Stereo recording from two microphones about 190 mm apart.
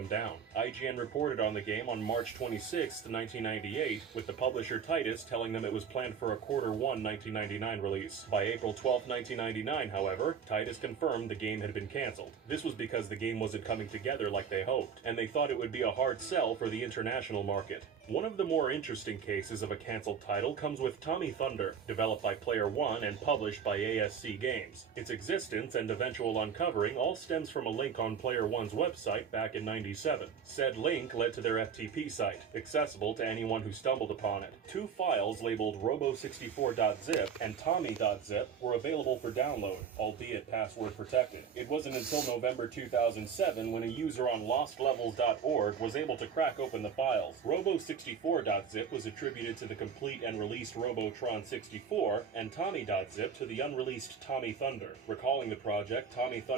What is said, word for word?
down. I G N reported on the game on March twenty-sixth, nineteen ninety-eight, with the publisher Titus telling them it was planned for a quarter one nineteen ninety-nine release. By April twelfth, nineteen ninety-nine, however, Titus confirmed the game had been cancelled. This was because the game wasn't coming together like they hoped, and they thought it would be a hard sell for the international market. One of the more interesting cases of a cancelled title comes with Tommy Thunder, developed by Player One and published by A S C Games. Its existence and eventual uncovering all stems from a link on Player One's website back in ninety-seven. Said link led to their F T P site, accessible to anyone who stumbled upon it. Two files labeled robo sixty-four dot zip and tommy dot zip were available for download, albeit password protected. It wasn't until November two thousand seven when a user on lost levels dot org was able to crack open the files. robo sixty-four dot zip was attributed to the complete and released Robotron sixty-four, and tommy dot zip to the unreleased Tommy Thunder. Recalling the project, Tommy Thunder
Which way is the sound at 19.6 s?
40° left (ahead or behind).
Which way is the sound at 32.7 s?
45° left (ahead or behind).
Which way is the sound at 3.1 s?
40° left (ahead or behind).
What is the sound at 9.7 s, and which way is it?
Speech, 45° left (ahead or behind).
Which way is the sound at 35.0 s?
40° left (ahead or behind).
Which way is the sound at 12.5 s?
40° left (ahead or behind).